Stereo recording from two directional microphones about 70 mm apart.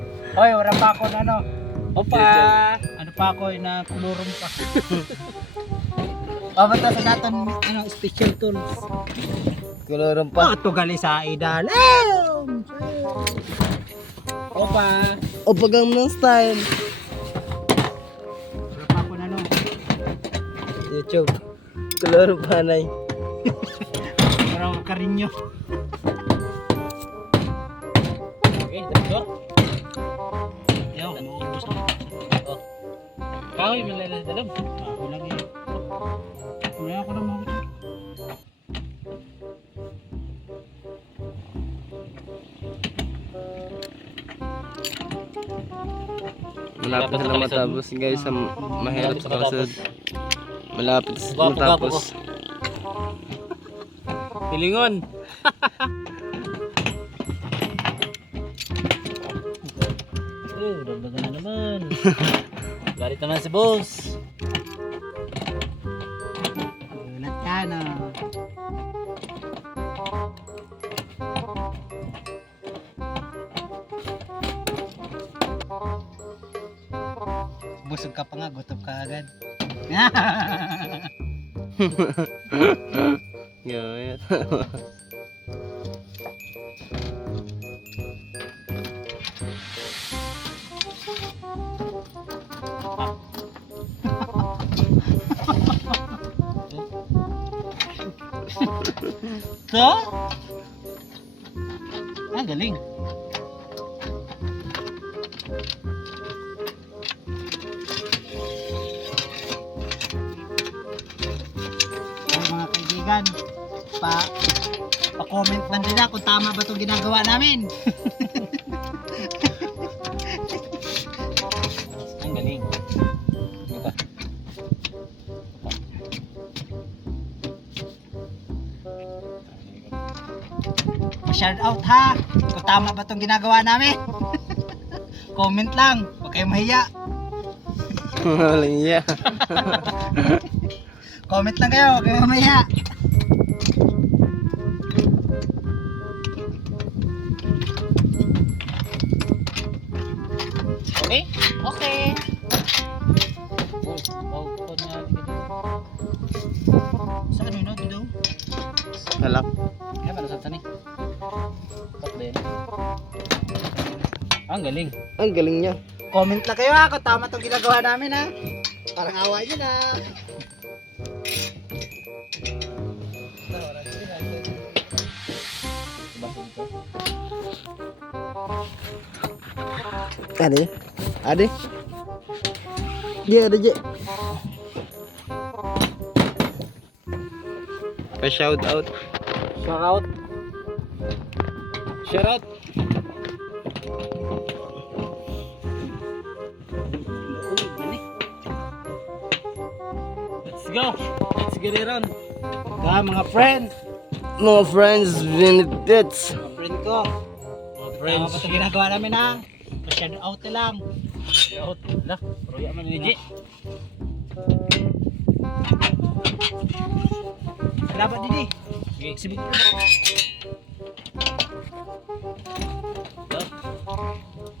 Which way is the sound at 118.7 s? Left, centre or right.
Centre.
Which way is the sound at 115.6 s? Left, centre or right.
Centre.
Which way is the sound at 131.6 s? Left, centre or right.
Centre.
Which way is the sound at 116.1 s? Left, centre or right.
Centre.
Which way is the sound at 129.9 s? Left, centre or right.
Centre.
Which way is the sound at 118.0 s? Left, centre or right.
Left.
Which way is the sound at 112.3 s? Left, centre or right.
Centre.